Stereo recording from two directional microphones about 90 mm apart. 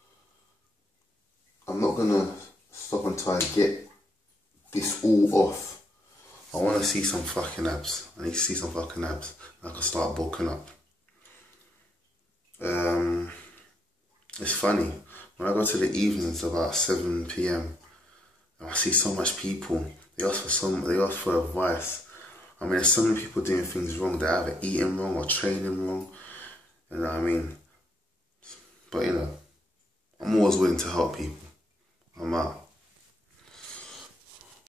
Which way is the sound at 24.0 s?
15° left (ahead or behind).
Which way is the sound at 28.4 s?
5° left (ahead or behind).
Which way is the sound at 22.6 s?
10° left (ahead or behind).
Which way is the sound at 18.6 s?
15° left (ahead or behind).